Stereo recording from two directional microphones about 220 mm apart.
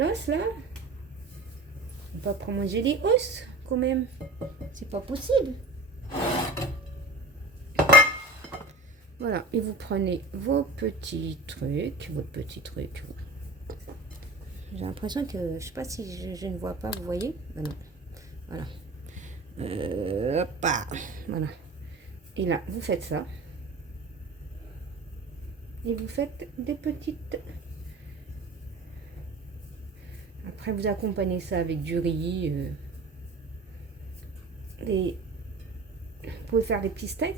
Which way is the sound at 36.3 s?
50° right (ahead or behind).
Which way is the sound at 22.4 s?
55° right (ahead or behind).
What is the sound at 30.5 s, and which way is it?
A woman's voice, 50° right (ahead or behind).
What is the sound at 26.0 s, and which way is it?
A woman's voice, 50° right (ahead or behind).